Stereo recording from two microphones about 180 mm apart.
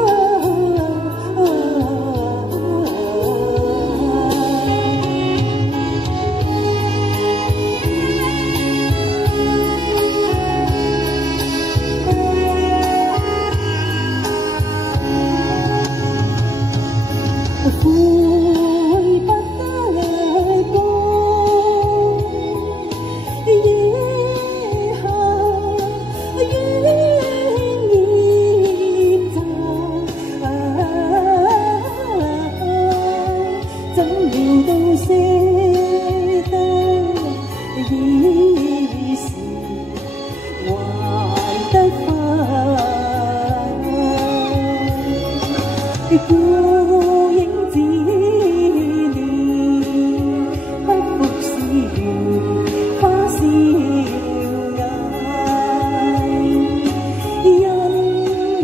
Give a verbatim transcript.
孤影自憐，不服是緣，花是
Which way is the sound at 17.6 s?
20° right (ahead or behind).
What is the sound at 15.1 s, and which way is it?
Music, 15° right (ahead or behind).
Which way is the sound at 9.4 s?
25° right (ahead or behind).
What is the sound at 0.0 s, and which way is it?
Music, 25° right (ahead or behind).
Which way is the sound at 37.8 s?
15° right (ahead or behind).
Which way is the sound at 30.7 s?
15° right (ahead or behind).